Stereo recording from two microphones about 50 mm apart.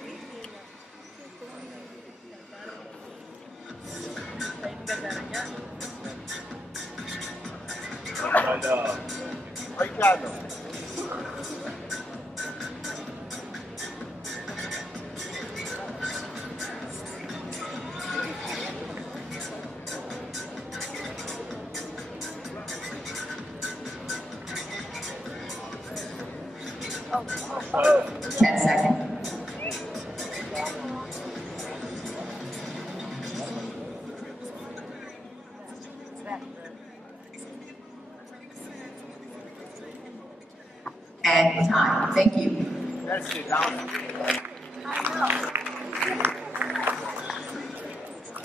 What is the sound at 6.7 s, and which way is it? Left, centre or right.
Music, centre.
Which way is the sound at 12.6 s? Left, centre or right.
Centre.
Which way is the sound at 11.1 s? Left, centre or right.
Centre.